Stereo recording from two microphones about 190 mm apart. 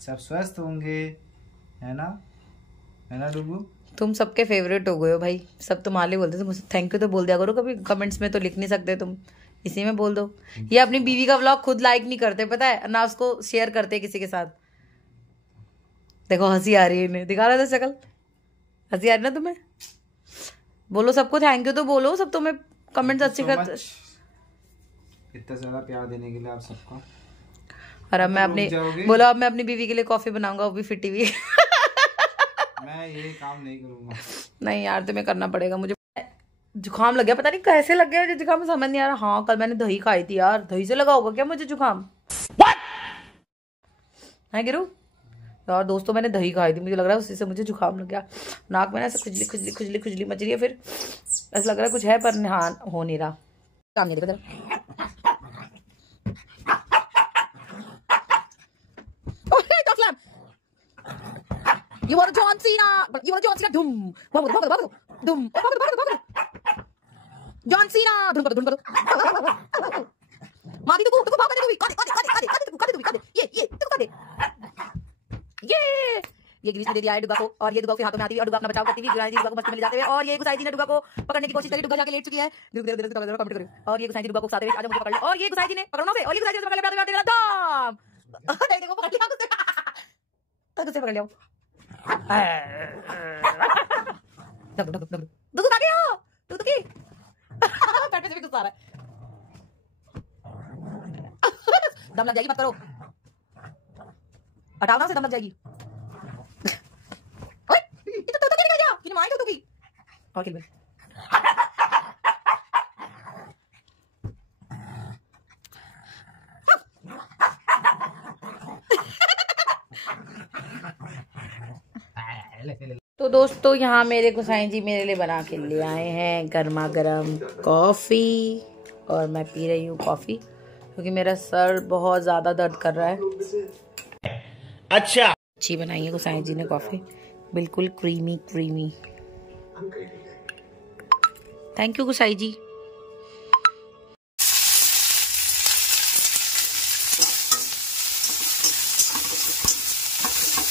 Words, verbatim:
सब स्वस्थ होंगे, है ना, है ना डुगू? तुम सबके फेवरेट हो गए हो भाई, सब तुम आले बोलते थे। थैंक यू तो बोल दिया करो कभी, कमेंट्स में तो लिख नहीं सकते तुम, इसी में बोल दो। ये अपनी बीवी का व्लॉग खुद लाइक नहीं करते, पता है ना, उसको शेयर करते किसी के साथ। देखो हंसी आ रही है इन्हें, दिखा रहा था शक्ल, हंसी आ रही ना तुम्हें? बोलो सबको थैंक यू तो बोलो, सब तुम्हें कमेंट्स अच्छे करते, इतना ज्यादा प्यार देने के लिए आप सबका। और अब मैं अपनी बोलो अब मैं अपनी बीवी के लिए कॉफी बनाऊंगा, वो भी फिटी हुई। मैं ये काम नहीं करूंगा। नहीं यार तुम्हें करना पड़ेगा, मुझे जुकाम लग गया, पता नहीं कैसे लग गया मुझे जुकाम, समझ नहीं आ रहा। हाँ कल मैंने दही खाई थी यार, दही से लगा होगा क्या मुझे जुकाम? है गिरू यार दोस्तों, मैंने दही खाई थी, मुझे लग रहा है उसी से मुझे जुकाम लग गया। नाक में ना ऐसे खुजली खुजली खुजली खुजली मच रही है, फिर ऐसा लग रहा है कुछ है पर हाँ हो नहीं रहा। काम नहीं देखो You want a John Cena? You want a John Cena? Dum, dum, dum, dum, dum, John Cena. Dum, dum, dum, dum. मारी तो को तो भाग दे कोई, काटे काटे काटे काटे काटे काटे काटे ये ये तो काटे ये ये ग्रीस ने दे दिया है डुगा को, और ये डुगा के हाथों में आती है और डुगा अपना बचाव करती हुई डुगा को मस्ती में ले जाते हुए, और ये गुसाई दी ने डुगा को पकड़ने की कोशिश करी, डुगा जाके लेट चुकी है। देखो देखो देखो देखो कमेंट करो। और ये गुसाई दी डुगा को साथ में आज मुझे पकड़ लो, और ये गुसाई दी ने पकड़ना से, और ये गुसाई दी ने पकड़ ले अपने अपने दाम देखो पकड़ लिया उसे, तक उसे पकड़ लिया। दब दब दब दब आ गया तू तो की पेट में भी गुस्सा आ रहा है, दम लग जाएगी, मत करो, हटाओ ना से, दम लग जाएगी। ओए ये तो तो क्या गया कि मार दो तू की, और खेल में तो दोस्तों यहाँ मेरे गुसाई जी मेरे लिए बना के ले आए हैं गर्मा गर्म कॉफ़ी, और मैं पी रही हूँ कॉफ़ी क्योंकि मेरा सर बहुत ज़्यादा दर्द कर रहा है। अच्छा अच्छी बनाई है गुसाई जी ने कॉफ़ी, बिल्कुल creamy creamy. Thank you Gusain ji.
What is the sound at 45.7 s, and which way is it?
Speech, 5° left (ahead or behind).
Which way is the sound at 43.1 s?
Centre (ahead or behind).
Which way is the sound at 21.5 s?
Centre (ahead or behind).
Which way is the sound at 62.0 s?
20° left (ahead or behind).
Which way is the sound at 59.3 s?
20° left (ahead or behind).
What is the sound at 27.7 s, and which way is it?
A man's voice, centre (ahead or behind).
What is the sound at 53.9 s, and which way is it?
A woman's voice, 20° left (ahead or behind).